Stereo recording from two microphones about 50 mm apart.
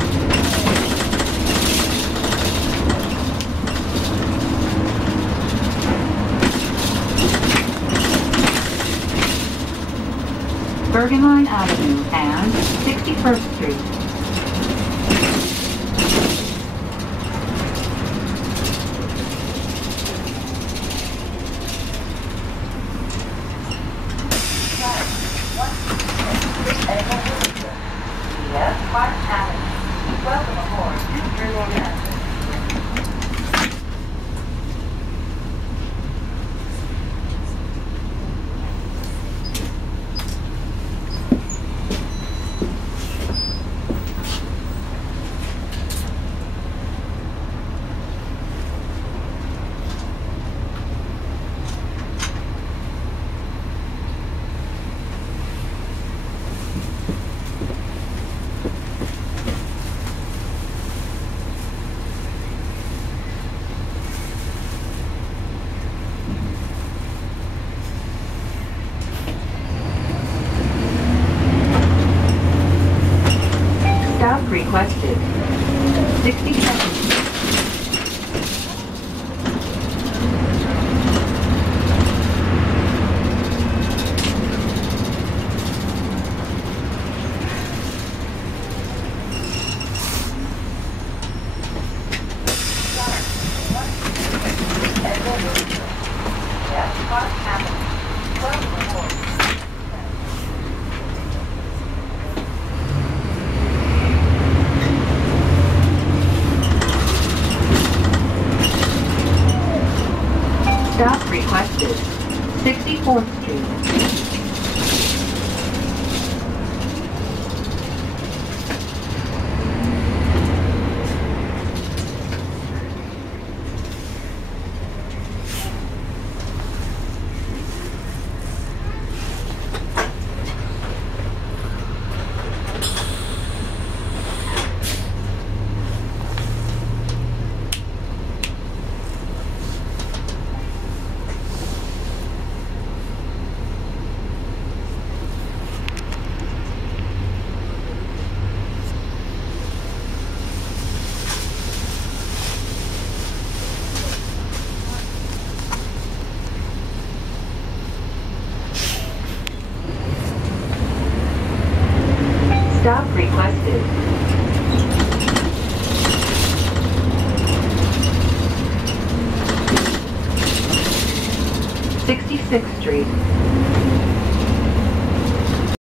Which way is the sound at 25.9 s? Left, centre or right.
Centre.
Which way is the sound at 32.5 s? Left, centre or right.
Centre.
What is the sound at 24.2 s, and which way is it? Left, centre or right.
Train, centre.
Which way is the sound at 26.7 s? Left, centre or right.
Centre.